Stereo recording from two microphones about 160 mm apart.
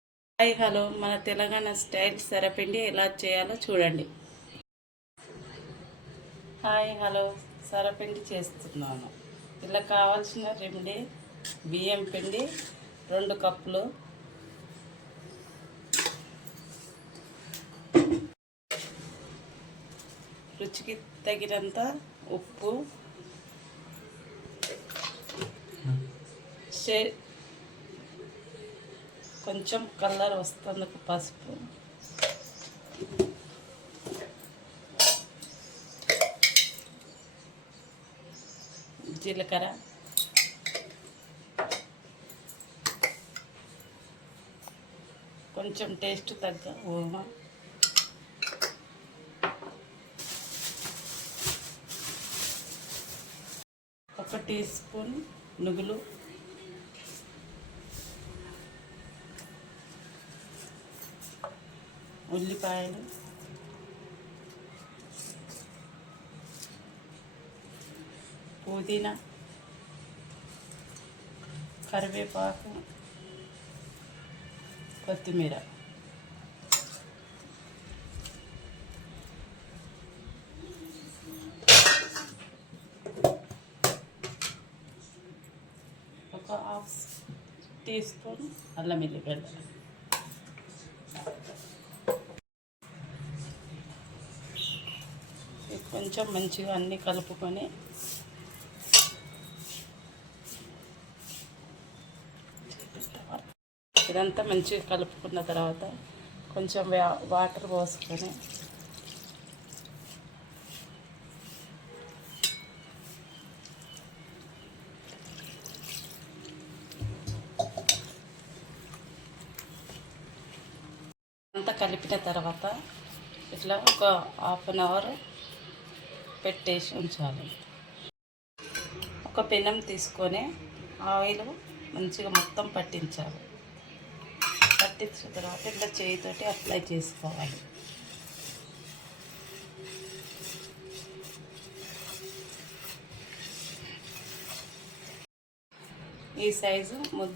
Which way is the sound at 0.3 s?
45° right (ahead or behind).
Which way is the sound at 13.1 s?
45° right (ahead or behind).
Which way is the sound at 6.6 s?
50° right (ahead or behind).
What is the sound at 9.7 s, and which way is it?
A woman's voice, 50° right (ahead or behind).